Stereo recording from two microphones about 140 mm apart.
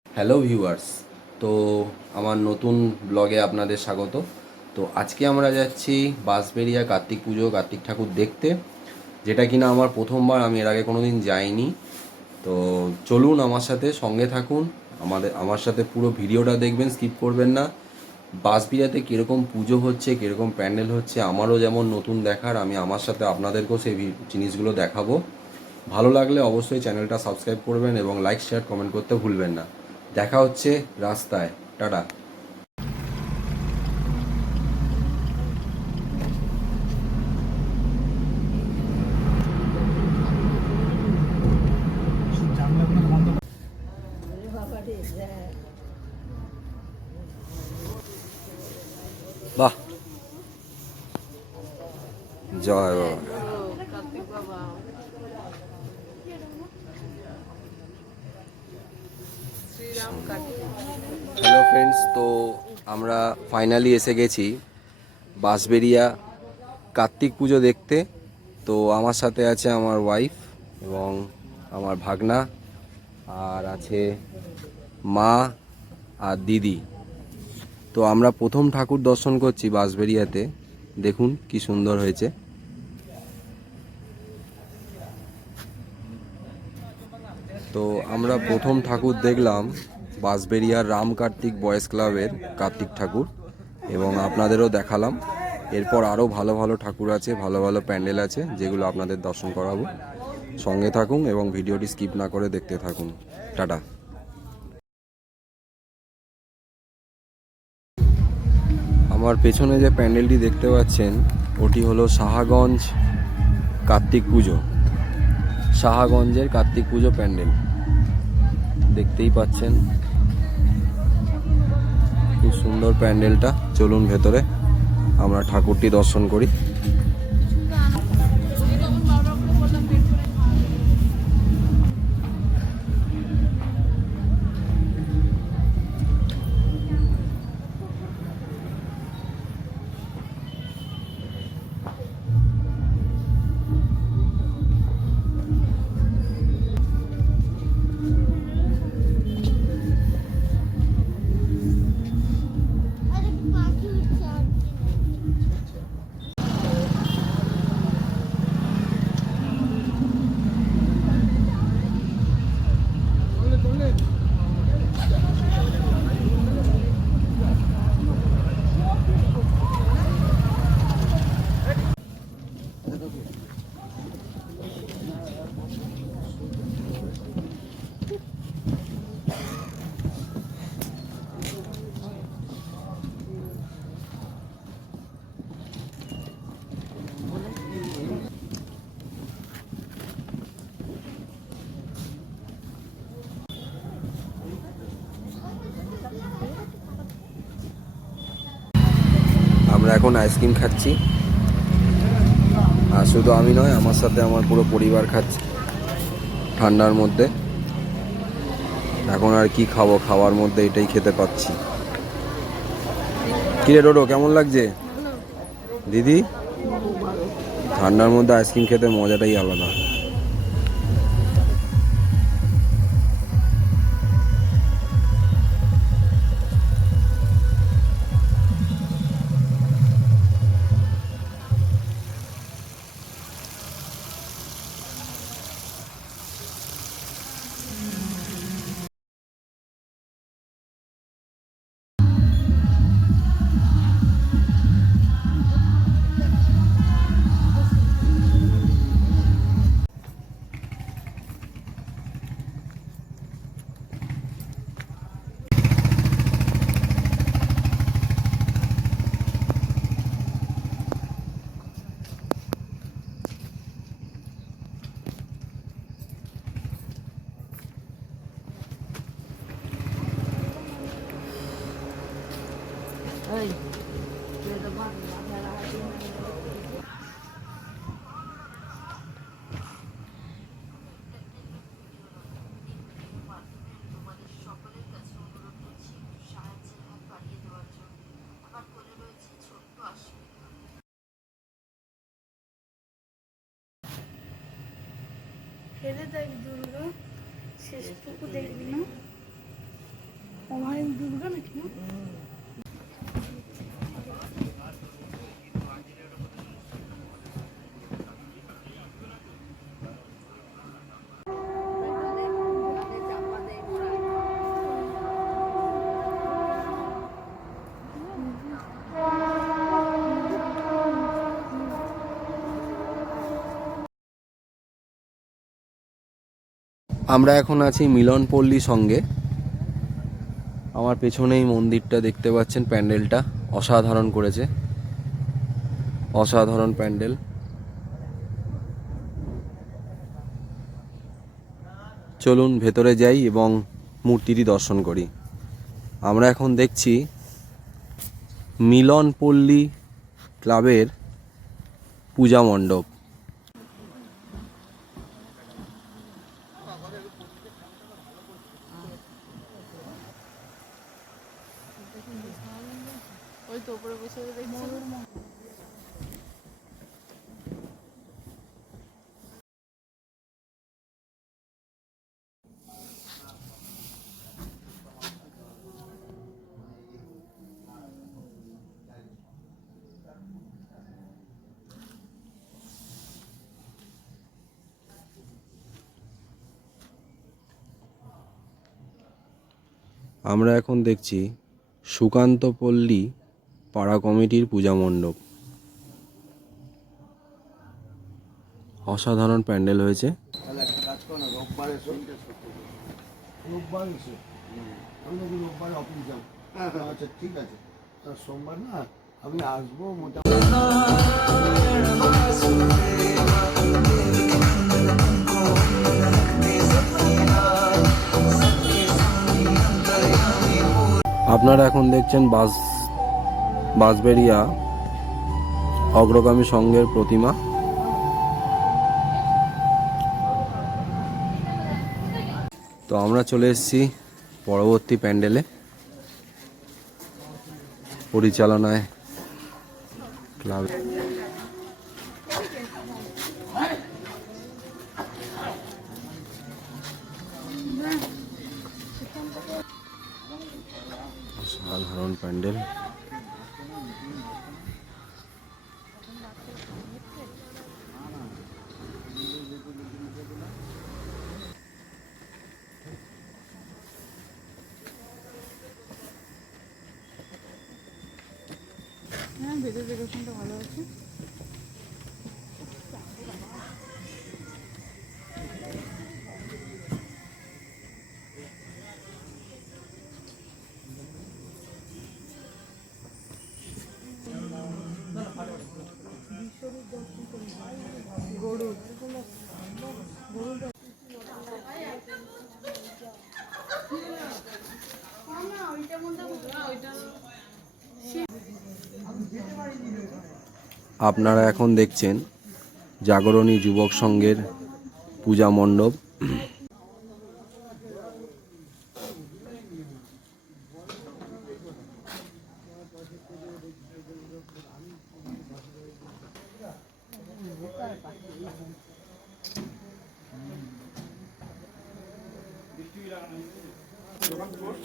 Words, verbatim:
Hello viewers, তো আমার নতুন ব্লগে আপনাদের স্বাগত। তো আজকে আমরা যাচ্ছি বাঁশবেড়িয়া কার্তিক পুজো, কার্তিক ঠাকুর দেখতে, যেটা কিনা আমার প্রথমবার, আমি এর আগে কোনো দিন যাইনি। তো চলুন আমার সাথে, সঙ্গে থাকুন, আমাদের আমার সাথে পুরো ভিডিওটা দেখবেন, স্কিপ করবেন না। বাঁশবেড়িয়াতে কীরকম পুজো হচ্ছে, কীরকম প্যান্ডেল হচ্ছে, আমারও যেমন নতুন দেখার, আমি আমার সাথে আপনাদেরকেও সেই জিনিসগুলো দেখাবো। ভালো লাগলে অবশ্যই চ্যানেলটা সাবস্ক্রাইব করবেন এবং লাইক শেয়ার কমেন্ট করতে ভুলবেন না। দেখা হচ্ছে রাস্তায়, টাটা। বাহ, জয় বাবা। হ্যালো ফ্রেন্ডস, তো আমরা ফাইনালি এসে গেছি বাঁশবেড়িয়া কার্তিক পুজো দেখতে। তো আমার সাথে আছে আমার ওয়াইফ এবং আমার ভাগনা, আর আছে মা আর দিদি। তো আমরা প্রথম ঠাকুর দর্শন করছি বাঁশবেড়িয়াতে, দেখুন কি সুন্দর হয়েছে। তো আমরা প্রথম ঠাকুর দেখলাম বাঁশবেড়িয়ার রাম কার্তিক বয়েজ ক্লাবের কার্তিক ঠাকুর, এবং আপনাদেরও দেখালাম। এরপর আরও ভালো ভালো ঠাকুর আছে, ভালো ভালো প্যান্ডেল আছে, যেগুলো আপনাদের দর্শন করাবো। সঙ্গে থাকুন এবং ভিডিওটি স্কিপ না করে দেখতে থাকুন। টাটা। আমার পেছনে যে প্যান্ডেলটি দেখতে পাচ্ছেন, ওটি হলো সাহাগঞ্জ কার্তিক পুজো, সাহাগঞ্জের কার্তিক পুজো প্যান্ডেল। দেখতেই পাচ্ছেন খুব সুন্দর প্যান্ডেলটা। চলুন ভেতরে আমরা ঠাকুরটি দর্শন করি। আমরা এখন আইসক্রিম খাচ্ছি, আর শুধু আমি নয়, আমার সাথে আমার পুরো পরিবার খাচ্ছে ঠান্ডার মধ্যে। এখন আর কি খাবো, খাওয়ার মধ্যে এটাই খেতে পাচ্ছি। কিরে ডোডো, কেমন লাগছে? দিদি, ঠান্ডার মধ্যে আইসক্রিম খেতে মজাটাই আলাদা। তোমাদের সকলের কাছে অনুরোধ করছি একটু সাহায্যের হাত বাড়িয়ে দেওয়ার জন্য। আমার কোলে রয়েছে ছোট্ট আশীর্বাদ। ফেলে দেখ দুর্গা, শেষটুকু দেখবি না। ও ভাই দুর্গা নাকি না? আমরা এখন আছি মিলনপল্লী সঙ্গে। আমার পেছনেই মন্দিরটা দেখতে পাচ্ছেন, প্যান্ডেলটা অসাধারণ করেছে, অসাধারণ প্যান্ডেল। চলুন ভেতরে যাই এবং মূর্তিটি দর্শন করি। আমরা এখন দেখছি মিলনপল্লী ক্লাবের পূজা মণ্ডপ। আমরা এখন দেখছি সুকান্তপল্লী পাড়া কমিটির পূজা মণ্ডপ। অসাধারণ প্যান্ডেল হয়েছে। ঠিক আছে, সোমবার না আমি আসবো আপনারা এখন দেখছেন বাস বাঁশবেড়িয়া অগ্রগামী সংঘের প্রতিমা। তো আমরা চলে এসেছি পরবর্তী প্যান্ডেলে। পরিচালনায় ক্লাব সাধারণ প্যান্ডেল। ভেতর ডেকোরেশনটা ভালো আছে। গরু আপনারা এখন দেখছেন জাগরণী যুবক সংঘের পূজা মণ্ডপ।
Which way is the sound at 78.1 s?
10° left (ahead or behind).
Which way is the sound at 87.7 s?
Centre (ahead or behind).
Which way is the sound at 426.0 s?
20° right (ahead or behind).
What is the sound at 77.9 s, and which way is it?
Speech, centre (ahead or behind).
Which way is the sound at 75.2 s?
Centre (ahead or behind).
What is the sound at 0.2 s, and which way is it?
Speech, centre (ahead or behind).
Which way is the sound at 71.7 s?
5° left (ahead or behind).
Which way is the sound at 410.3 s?
35° left (ahead or behind).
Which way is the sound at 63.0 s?
5° right (ahead or behind).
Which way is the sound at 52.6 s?
5° left (ahead or behind).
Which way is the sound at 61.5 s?
5° left (ahead or behind).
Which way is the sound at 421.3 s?
10° right (ahead or behind).